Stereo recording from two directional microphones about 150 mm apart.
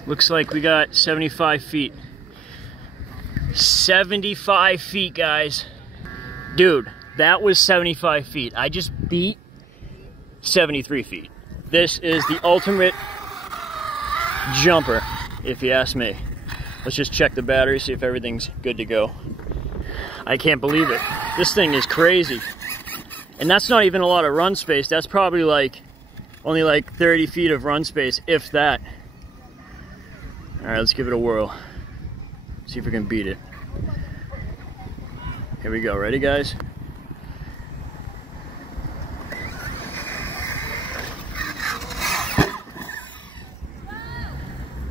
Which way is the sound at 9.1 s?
30° left (ahead or behind).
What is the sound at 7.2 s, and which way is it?
Speech, 25° left (ahead or behind).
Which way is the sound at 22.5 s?
15° left (ahead or behind).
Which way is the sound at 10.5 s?
5° left (ahead or behind).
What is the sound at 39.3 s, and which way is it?
Vehicle, 15° left (ahead or behind).